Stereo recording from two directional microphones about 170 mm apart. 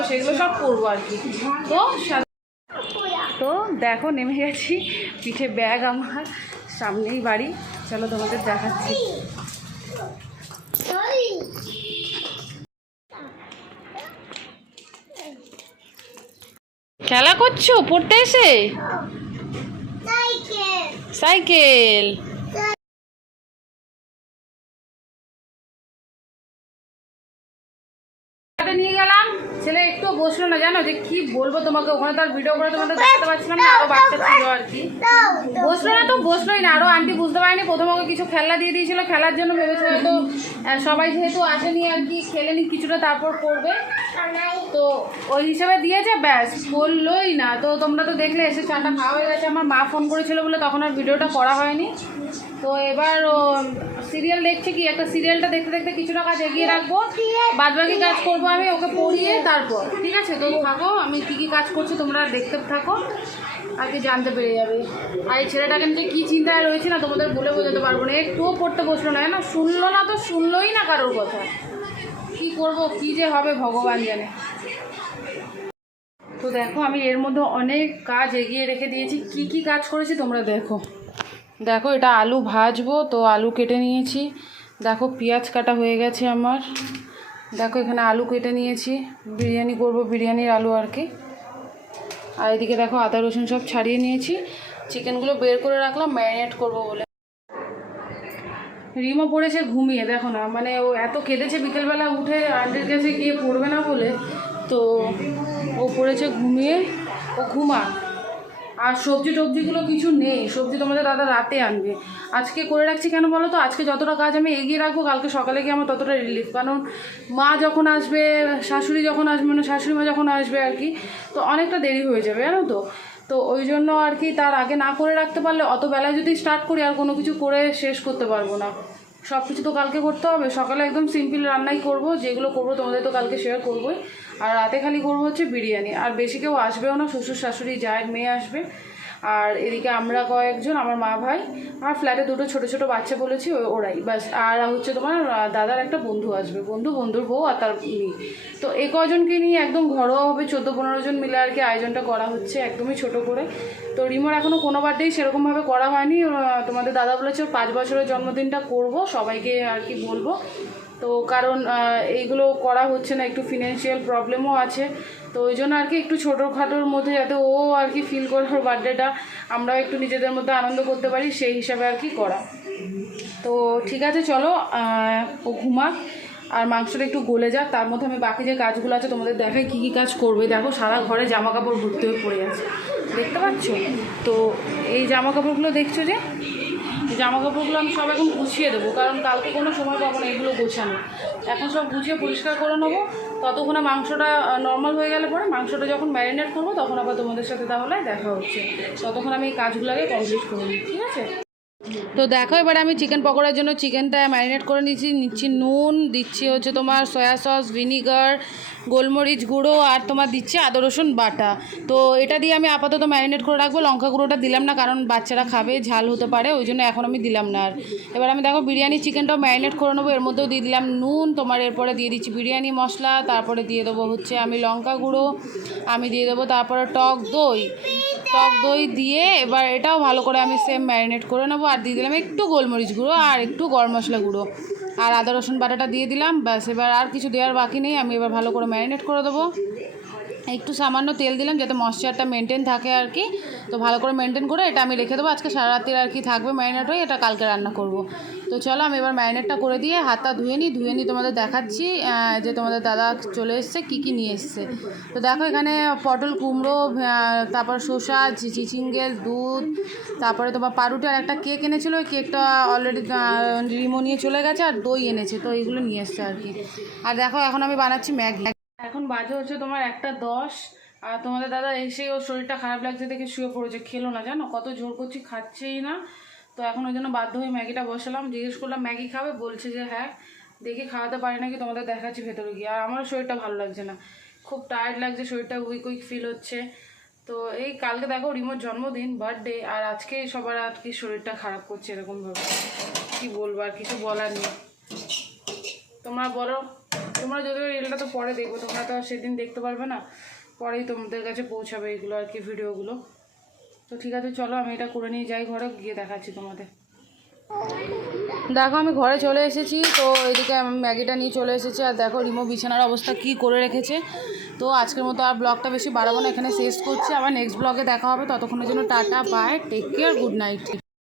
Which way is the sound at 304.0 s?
10° left (ahead or behind).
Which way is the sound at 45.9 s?
10° left (ahead or behind).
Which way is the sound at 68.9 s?
15° left (ahead or behind).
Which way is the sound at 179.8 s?
40° left (ahead or behind).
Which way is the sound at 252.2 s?
25° right (ahead or behind).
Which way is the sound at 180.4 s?
20° left (ahead or behind).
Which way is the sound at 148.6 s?
10° left (ahead or behind).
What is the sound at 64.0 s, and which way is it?
A woman's voice, 20° left (ahead or behind).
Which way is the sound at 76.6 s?
Centre (ahead or behind).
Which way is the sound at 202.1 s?
55° right (ahead or behind).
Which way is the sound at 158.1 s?
5° left (ahead or behind).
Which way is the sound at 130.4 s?
5° left (ahead or behind).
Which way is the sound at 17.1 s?
Centre (ahead or behind).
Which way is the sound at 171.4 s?
5° left (ahead or behind).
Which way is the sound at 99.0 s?
5° left (ahead or behind).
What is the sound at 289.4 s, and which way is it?
Speech, 5° left (ahead or behind).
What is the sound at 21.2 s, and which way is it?
Speech, 20° right (ahead or behind).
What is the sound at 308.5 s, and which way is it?
A woman's voice, 15° right (ahead or behind).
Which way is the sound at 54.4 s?
10° left (ahead or behind).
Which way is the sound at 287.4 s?
5° left (ahead or behind).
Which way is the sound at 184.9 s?
10° left (ahead or behind).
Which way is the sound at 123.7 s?
5° right (ahead or behind).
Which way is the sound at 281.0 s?
5° left (ahead or behind).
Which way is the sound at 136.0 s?
Centre (ahead or behind).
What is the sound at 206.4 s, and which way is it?
Speech, 50° right (ahead or behind).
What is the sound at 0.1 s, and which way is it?
A woman's voice, centre (ahead or behind).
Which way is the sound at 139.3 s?
5° left (ahead or behind).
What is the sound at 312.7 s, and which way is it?
Speech, 40° right (ahead or behind).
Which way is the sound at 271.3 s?
5° left (ahead or behind).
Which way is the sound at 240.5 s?
30° right (ahead or behind).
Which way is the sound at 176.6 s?
5° left (ahead or behind).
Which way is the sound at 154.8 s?
Centre (ahead or behind).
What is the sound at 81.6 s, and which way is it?
A woman's voice, centre (ahead or behind).